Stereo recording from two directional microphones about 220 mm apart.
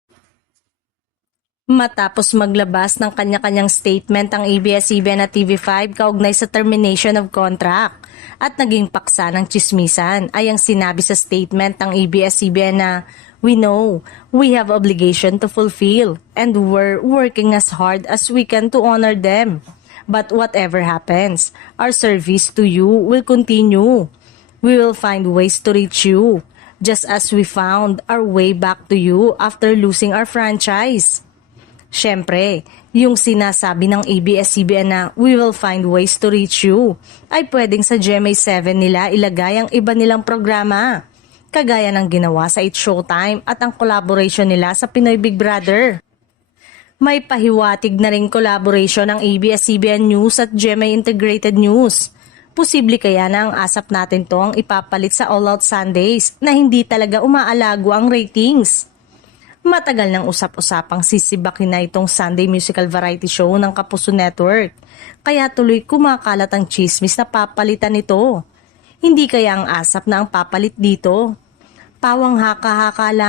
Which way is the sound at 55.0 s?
45° left (ahead or behind).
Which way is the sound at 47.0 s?
45° left (ahead or behind).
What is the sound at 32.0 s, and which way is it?
A woman's voice, 45° left (ahead or behind).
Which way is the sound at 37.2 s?
45° left (ahead or behind).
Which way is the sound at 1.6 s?
40° left (ahead or behind).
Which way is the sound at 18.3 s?
45° left (ahead or behind).